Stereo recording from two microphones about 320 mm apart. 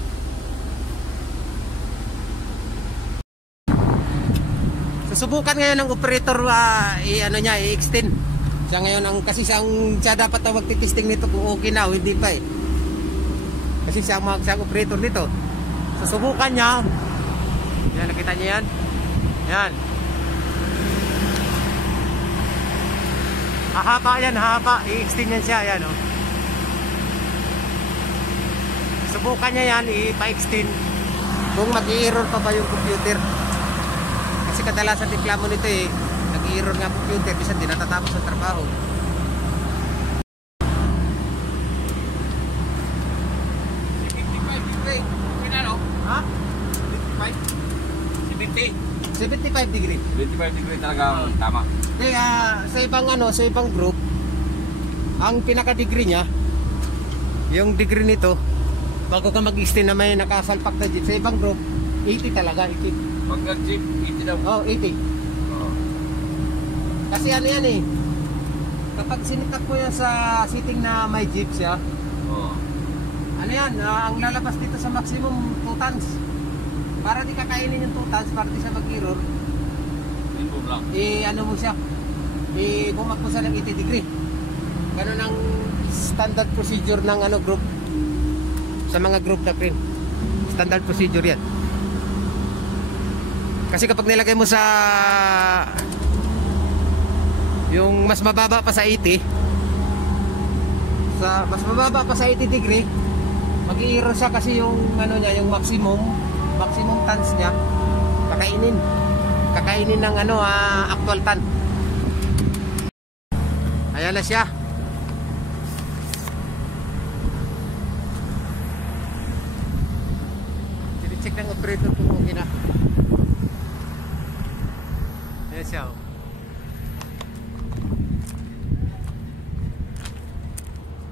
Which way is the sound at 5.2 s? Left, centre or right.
Centre.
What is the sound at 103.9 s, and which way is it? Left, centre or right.
Speech, centre.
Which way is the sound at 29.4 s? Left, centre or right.
Centre.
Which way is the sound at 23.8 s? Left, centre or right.
Centre.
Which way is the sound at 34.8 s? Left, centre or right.
Centre.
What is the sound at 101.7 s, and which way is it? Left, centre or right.
Speech, centre.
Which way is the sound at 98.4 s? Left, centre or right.
Right.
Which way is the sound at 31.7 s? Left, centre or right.
Centre.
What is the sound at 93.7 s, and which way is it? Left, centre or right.
Speech, right.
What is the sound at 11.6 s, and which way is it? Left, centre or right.
Speech, centre.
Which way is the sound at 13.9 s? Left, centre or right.
Centre.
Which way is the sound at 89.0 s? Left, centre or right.
Right.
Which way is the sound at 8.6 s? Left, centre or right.
Centre.